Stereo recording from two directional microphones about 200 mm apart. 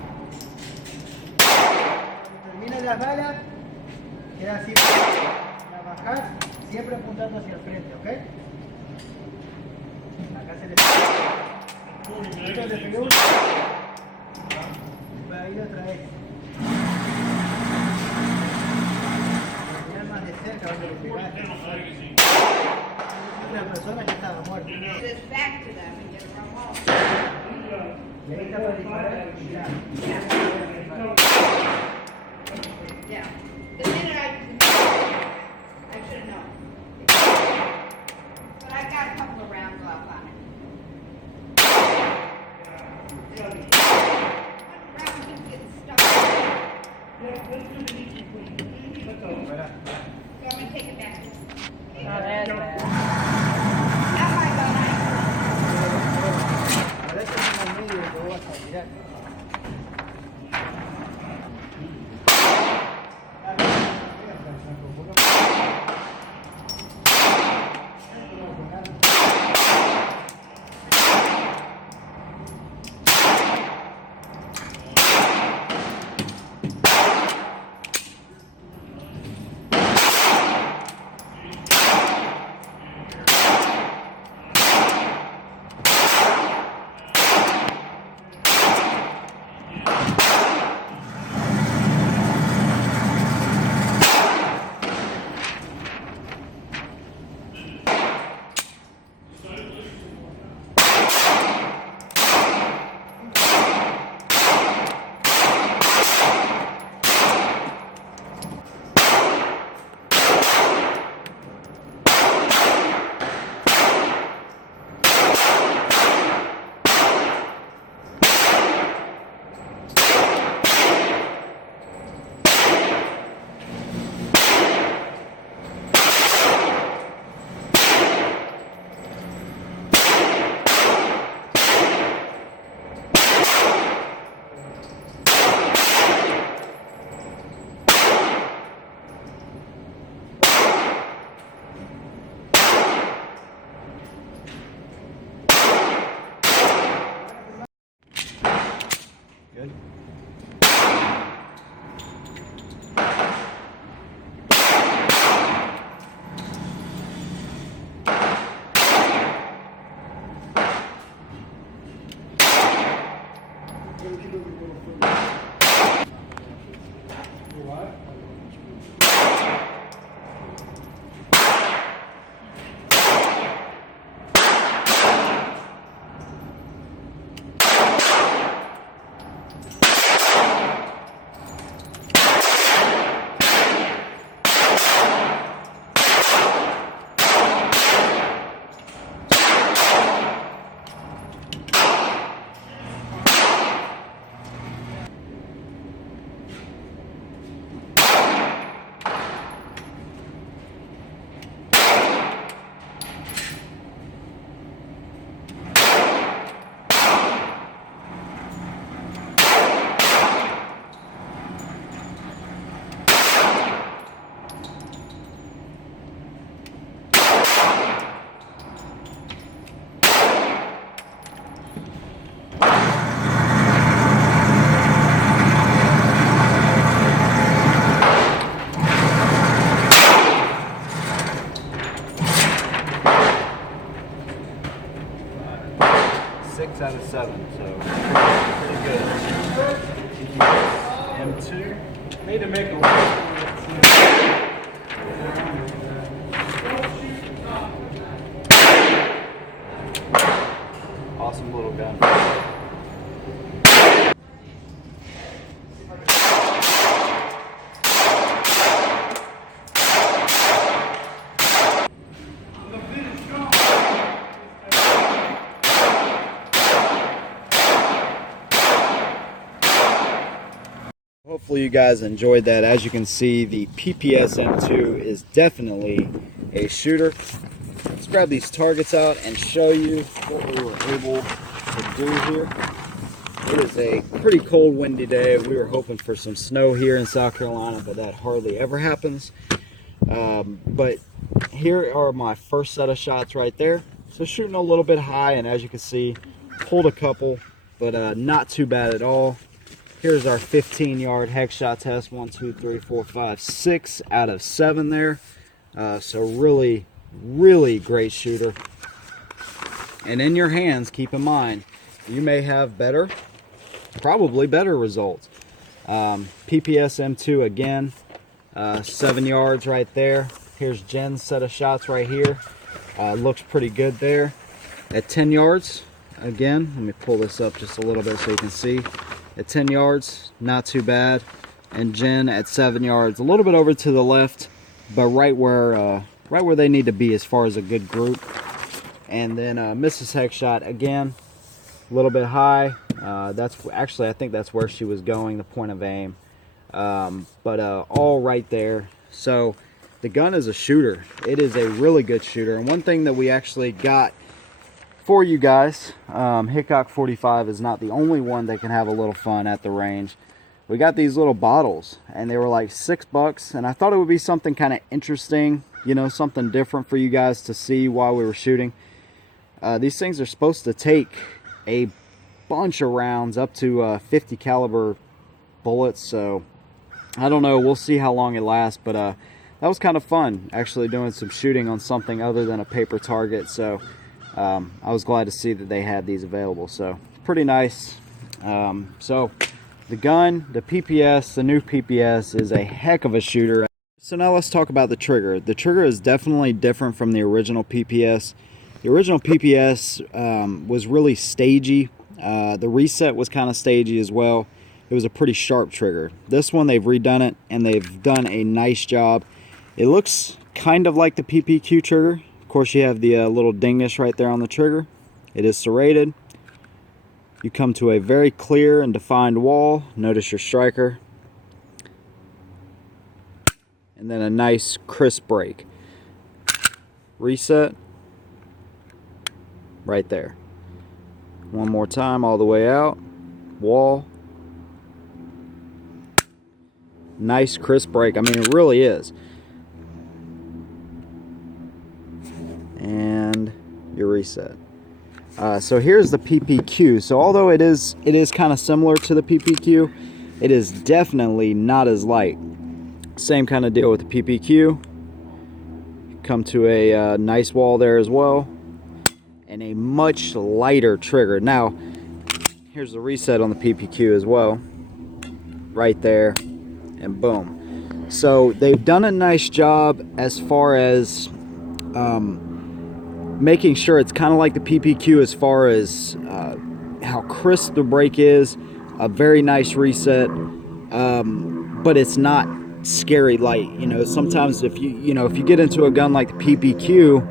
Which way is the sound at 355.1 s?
20° left (ahead or behind).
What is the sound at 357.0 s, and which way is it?
Speech, centre (ahead or behind).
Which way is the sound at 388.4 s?
45° left (ahead or behind).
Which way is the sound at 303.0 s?
45° left (ahead or behind).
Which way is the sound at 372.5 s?
20° left (ahead or behind).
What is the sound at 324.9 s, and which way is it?
Speech, 55° left (ahead or behind).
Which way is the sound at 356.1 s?
15° right (ahead or behind).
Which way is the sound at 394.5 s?
45° left (ahead or behind).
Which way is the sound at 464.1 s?
20° left (ahead or behind).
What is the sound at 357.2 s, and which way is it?
Speech, 15° left (ahead or behind).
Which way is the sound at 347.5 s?
25° left (ahead or behind).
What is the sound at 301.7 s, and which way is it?
Speech, 30° left (ahead or behind).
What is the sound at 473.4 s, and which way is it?
Speech, 25° left (ahead or behind).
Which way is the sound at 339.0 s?
45° left (ahead or behind).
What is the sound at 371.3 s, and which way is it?
Crow, 25° left (ahead or behind).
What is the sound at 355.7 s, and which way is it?
Speech, centre (ahead or behind).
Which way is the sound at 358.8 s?
25° left (ahead or behind).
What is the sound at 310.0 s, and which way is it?
Speech, 55° left (ahead or behind).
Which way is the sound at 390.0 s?
25° left (ahead or behind).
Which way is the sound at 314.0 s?
50° left (ahead or behind).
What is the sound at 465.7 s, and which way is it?
Speech, 25° left (ahead or behind).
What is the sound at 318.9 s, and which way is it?
Speech, 55° left (ahead or behind).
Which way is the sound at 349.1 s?
55° left (ahead or behind).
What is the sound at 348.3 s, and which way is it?
Speech, 35° left (ahead or behind).